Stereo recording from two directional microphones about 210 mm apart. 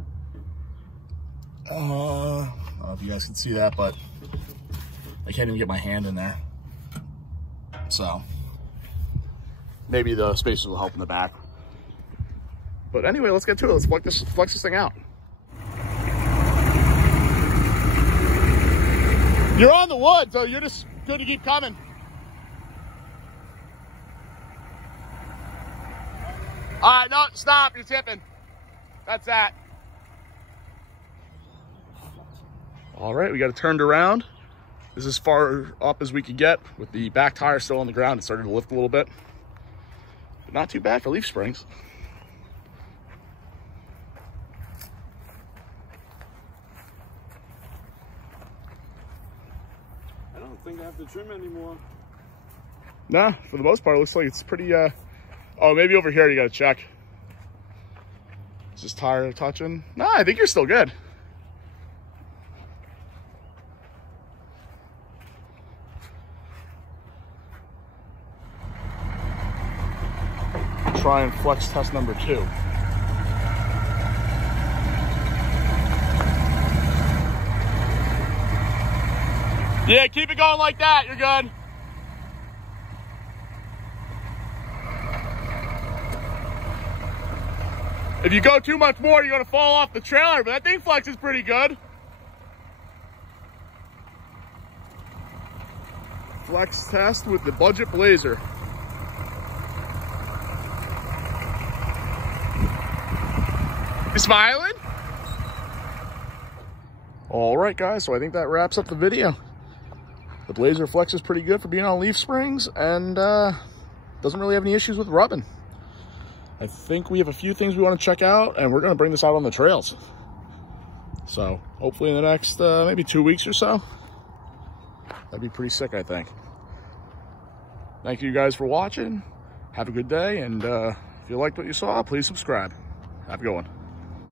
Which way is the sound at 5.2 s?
35° right (ahead or behind).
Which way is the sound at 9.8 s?
20° right (ahead or behind).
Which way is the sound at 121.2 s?
35° left (ahead or behind).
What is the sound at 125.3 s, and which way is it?
Speech, 15° left (ahead or behind).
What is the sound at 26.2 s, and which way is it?
Vehicle, 15° left (ahead or behind).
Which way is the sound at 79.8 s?
10° right (ahead or behind).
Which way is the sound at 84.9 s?
Centre (ahead or behind).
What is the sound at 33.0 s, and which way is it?
Speech, 10° right (ahead or behind).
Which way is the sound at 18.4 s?
50° left (ahead or behind).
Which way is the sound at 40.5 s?
Centre (ahead or behind).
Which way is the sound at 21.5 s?
20° left (ahead or behind).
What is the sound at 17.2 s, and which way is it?
Vehicle, 15° left (ahead or behind).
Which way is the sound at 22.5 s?
Centre (ahead or behind).